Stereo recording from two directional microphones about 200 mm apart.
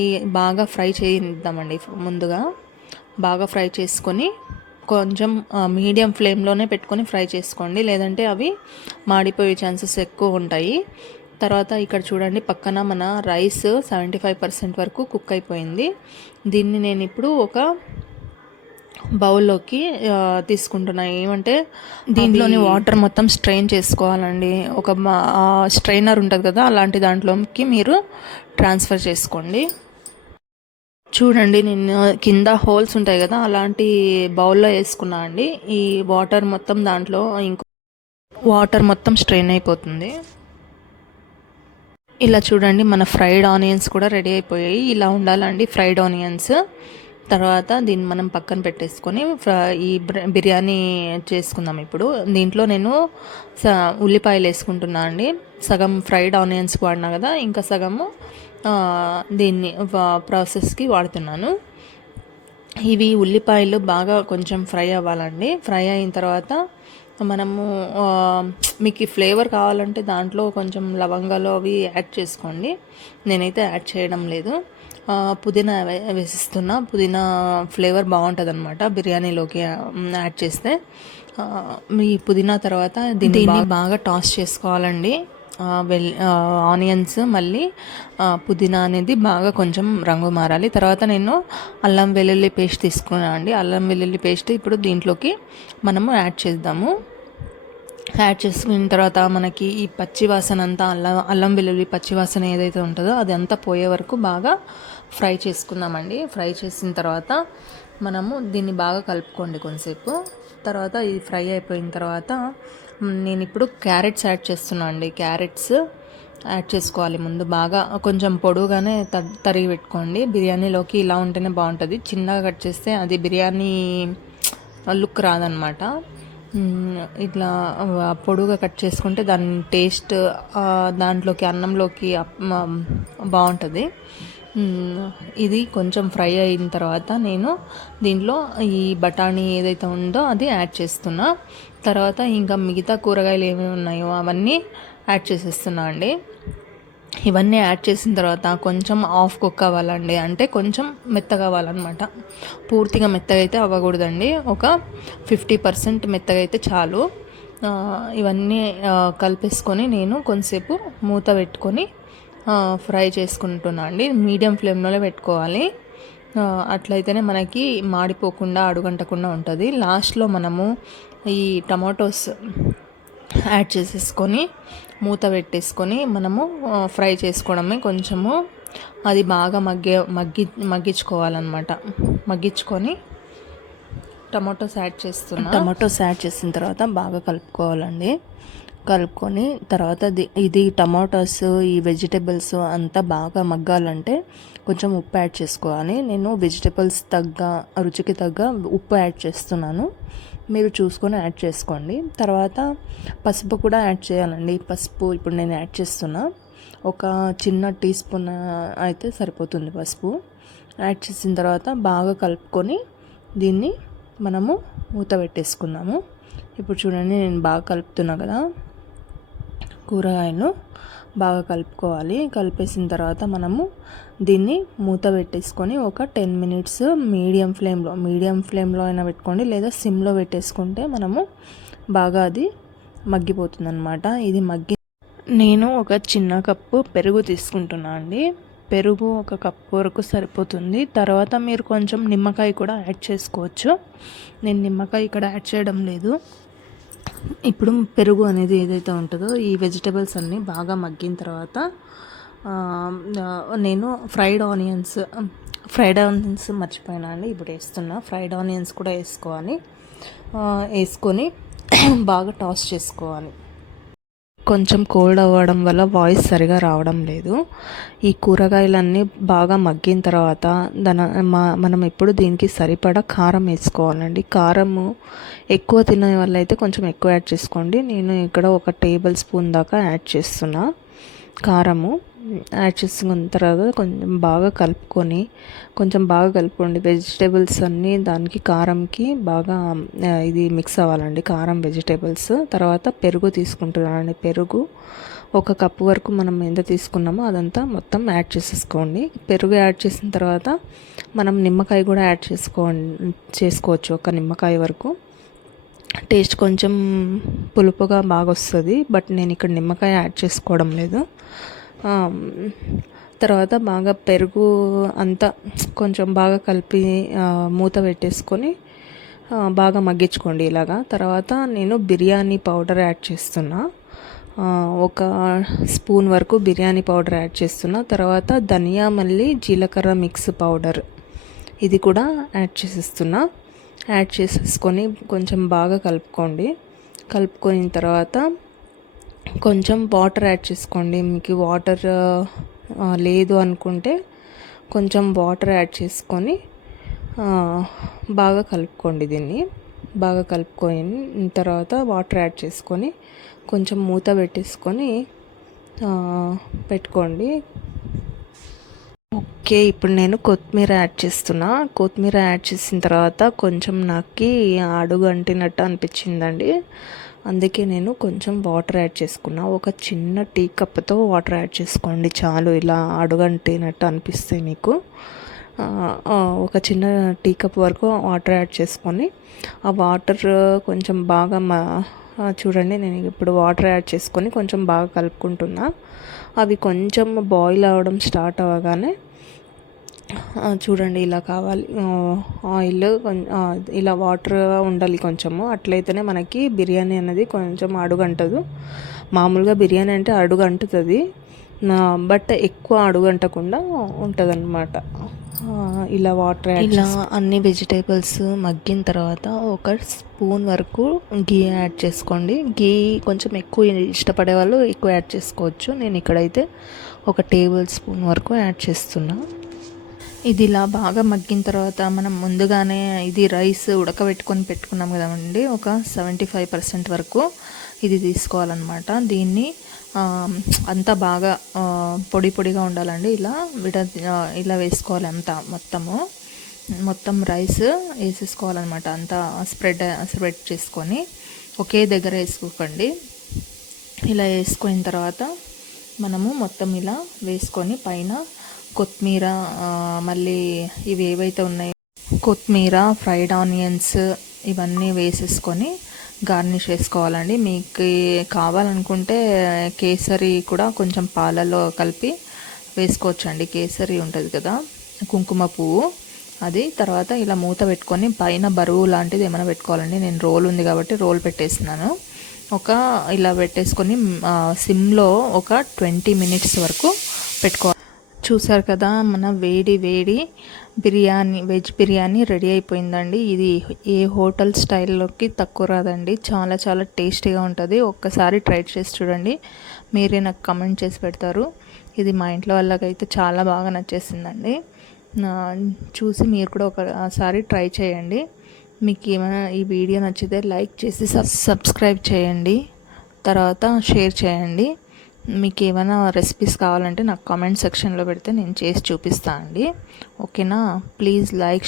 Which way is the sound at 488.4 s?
45° left (ahead or behind).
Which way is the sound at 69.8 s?
35° left (ahead or behind).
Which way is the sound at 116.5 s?
35° left (ahead or behind).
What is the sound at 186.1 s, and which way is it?
A woman's voice, 40° left (ahead or behind).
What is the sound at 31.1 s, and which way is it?
Speech, 45° left (ahead or behind).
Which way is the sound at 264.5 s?
50° left (ahead or behind).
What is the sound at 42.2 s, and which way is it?
A woman's voice, 50° left (ahead or behind).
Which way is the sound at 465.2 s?
40° left (ahead or behind).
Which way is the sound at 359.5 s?
50° left (ahead or behind).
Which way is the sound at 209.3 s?
40° left (ahead or behind).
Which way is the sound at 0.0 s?
40° left (ahead or behind).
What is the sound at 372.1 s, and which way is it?
Speech, 45° left (ahead or behind).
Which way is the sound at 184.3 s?
30° left (ahead or behind).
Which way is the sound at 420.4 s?
45° left (ahead or behind).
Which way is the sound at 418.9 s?
45° left (ahead or behind).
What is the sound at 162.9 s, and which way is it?
A woman's voice, 40° left (ahead or behind).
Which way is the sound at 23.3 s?
45° left (ahead or behind).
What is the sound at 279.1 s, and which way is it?
A woman's voice, 45° left (ahead or behind).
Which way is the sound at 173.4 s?
40° left (ahead or behind).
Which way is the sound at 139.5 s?
35° left (ahead or behind).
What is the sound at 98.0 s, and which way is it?
A woman's voice, 45° left (ahead or behind).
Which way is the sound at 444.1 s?
40° left (ahead or behind).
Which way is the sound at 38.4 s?
50° left (ahead or behind).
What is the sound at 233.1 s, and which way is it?
A woman's voice, 40° left (ahead or behind).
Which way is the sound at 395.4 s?
45° left (ahead or behind).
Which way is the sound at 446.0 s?
25° left (ahead or behind).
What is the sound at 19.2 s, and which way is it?
Speech, 40° left (ahead or behind).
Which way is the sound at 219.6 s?
30° left (ahead or behind).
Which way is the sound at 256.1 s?
25° left (ahead or behind).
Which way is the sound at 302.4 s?
45° left (ahead or behind).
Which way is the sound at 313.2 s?
50° left (ahead or behind).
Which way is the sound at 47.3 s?
40° left (ahead or behind).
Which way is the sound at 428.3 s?
45° left (ahead or behind).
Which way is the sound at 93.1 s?
40° left (ahead or behind).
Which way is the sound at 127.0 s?
35° left (ahead or behind).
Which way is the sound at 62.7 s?
40° left (ahead or behind).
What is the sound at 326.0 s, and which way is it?
A woman's voice, 45° left (ahead or behind).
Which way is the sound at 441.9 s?
45° left (ahead or behind).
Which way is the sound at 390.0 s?
40° left (ahead or behind).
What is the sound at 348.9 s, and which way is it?
A woman's voice, 45° left (ahead or behind).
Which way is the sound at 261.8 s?
20° left (ahead or behind).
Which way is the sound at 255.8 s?
40° left (ahead or behind).